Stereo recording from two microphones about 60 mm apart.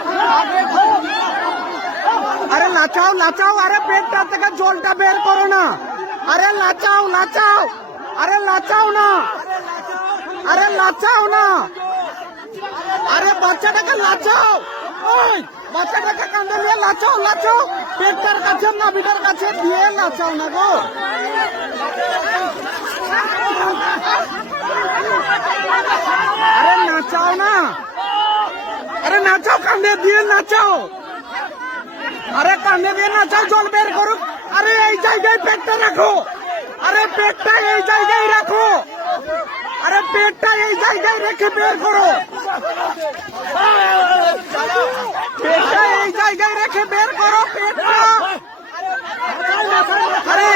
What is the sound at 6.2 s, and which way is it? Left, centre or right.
A man's voice, right.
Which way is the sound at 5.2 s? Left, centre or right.
Right.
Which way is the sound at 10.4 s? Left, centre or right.
Right.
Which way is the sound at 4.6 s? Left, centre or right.
Right.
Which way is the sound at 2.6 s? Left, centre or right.
Right.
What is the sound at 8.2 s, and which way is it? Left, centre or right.
A man's voice, right.